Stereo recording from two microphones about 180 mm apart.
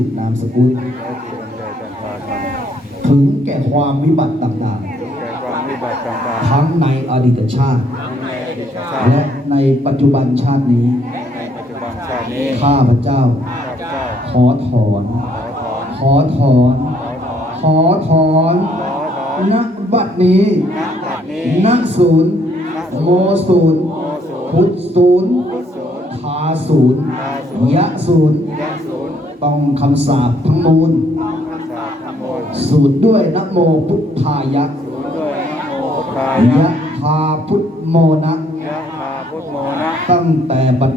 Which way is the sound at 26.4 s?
35° right (ahead or behind).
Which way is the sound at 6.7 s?
35° right (ahead or behind).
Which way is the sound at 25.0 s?
35° right (ahead or behind).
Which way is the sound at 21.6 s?
35° right (ahead or behind).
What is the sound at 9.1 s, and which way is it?
Speech, 35° right (ahead or behind).